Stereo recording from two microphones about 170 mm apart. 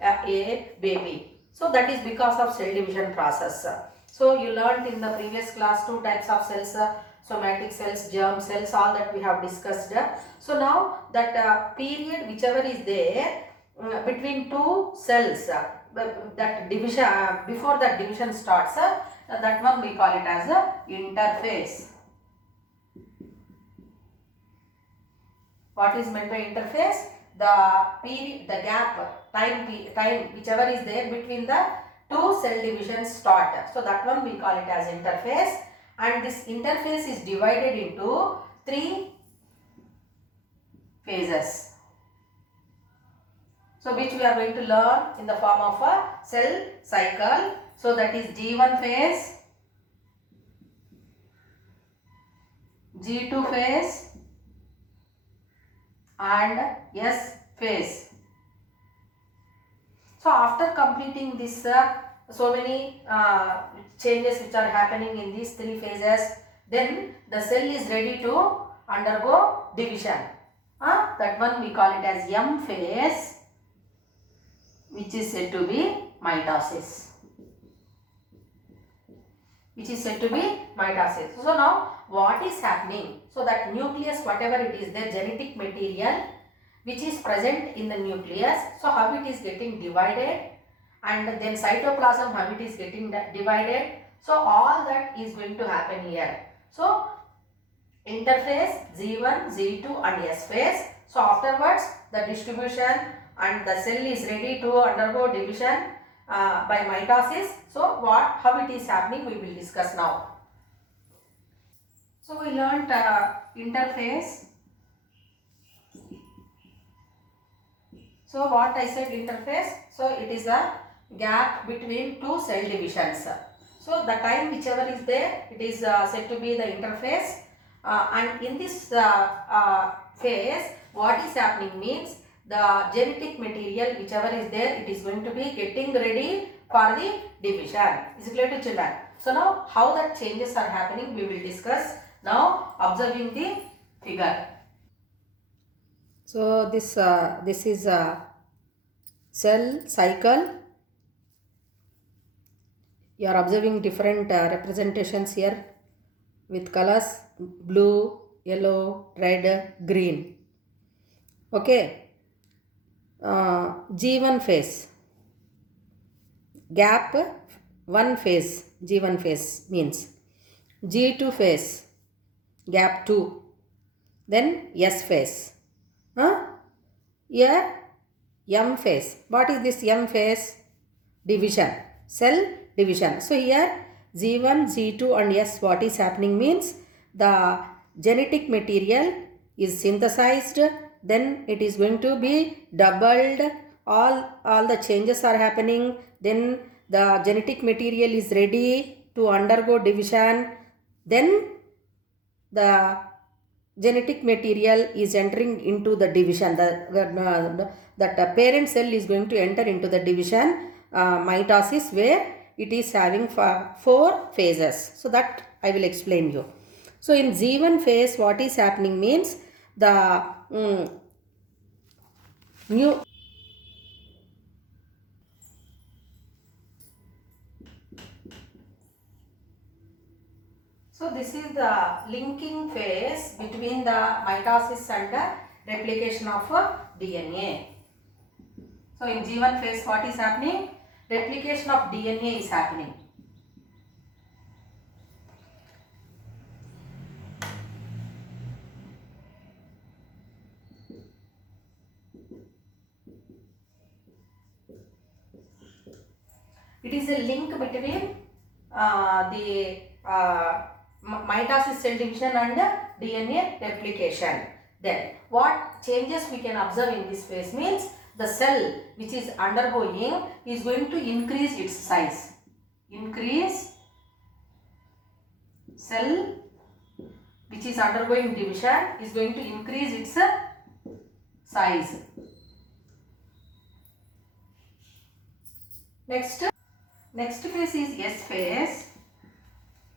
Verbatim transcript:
a, a baby. So that is because of cell division process. So you learned in the previous class two types of cells, uh, somatic cells, germ cells, all that we have discussed. So now that uh, period whichever is there uh, between two cells, uh, that division, uh, before that division starts, uh, that one we call it as a interphase. What is meant by interphase? The period, the gap, time, time whichever is there between the two cell divisions start. So that one we call it as interphase, and this interphase is divided into three phases. So which we are going to learn in the form of a cell cycle. So that is G one phase, G two phase and S phase. So after completing this uh, so many uh, changes which are happening in these three phases, then the cell is ready to undergo division. Uh, that one we call it as M phase, which is said to be mitosis. Which is said to be mitosis. So now what is happening? So that nucleus, whatever it is, the genetic material which is present in the nucleus, so how it is getting divided, and then cytoplasm, how it is getting divided. So all that is going to happen here. So interphase G one, G two and S phase. So afterwards the distribution and the cell is ready to undergo division uh, by mitosis. So what, how it is happening, we will discuss now. So we learnt uh, interphase. So what I said interphase, so it is a gap between two cell divisions. So the time whichever is there, it is uh, said to be the interphase, uh, and in this uh, uh, phase what is happening means the genetic material whichever is there, it is going to be getting ready for the division. Is it clear to children? So now how that changes are happening we will discuss now, observing the figure. So this uh, this is a cell cycle. You are observing different uh, representations here with colors blue, yellow, red, green. Okay. Uh, G one phase, gap one phase, G one phase means G two phase, gap two, then S phase. Huh? Here M phase. What is this M phase? Division, cell division. So here G one, G two and S, what is happening means the genetic material is synthesized, then it is going to be doubled, all, all the changes are happening, then the genetic material is ready to undergo division, then the genetic material is entering into the division, the, the, the, that the parent cell is going to enter into the division, uh, mitosis, where it is having four phases. So that I will explain you. So in G one phase what is happening means the mm, new So this is the linking phase between the mitosis and the replication of uh, D N A. So in G one phase what is happening? Replication of D N A is happening. It is a link between uh, the uh, mitosis cell division and D N A replication. Then what changes we can observe in this phase means the cell which is undergoing is going to increase its size. Increase cell which is undergoing division is going to increase its size. Next, next phase is S phase.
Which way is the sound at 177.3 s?
55° right (ahead or behind).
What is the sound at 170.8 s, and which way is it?
A woman's voice, 55° right (ahead or behind).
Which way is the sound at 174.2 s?
55° right (ahead or behind).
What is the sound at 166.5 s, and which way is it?
Speech, 55° right (ahead or behind).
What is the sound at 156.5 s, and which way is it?
Speech, 55° right (ahead or behind).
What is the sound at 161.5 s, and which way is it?
A woman's voice, 55° right (ahead or behind).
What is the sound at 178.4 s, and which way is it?
A woman's voice, 55° right (ahead or behind).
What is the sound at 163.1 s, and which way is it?
A woman's voice, 55° right (ahead or behind).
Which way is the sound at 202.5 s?
55° right (ahead or behind).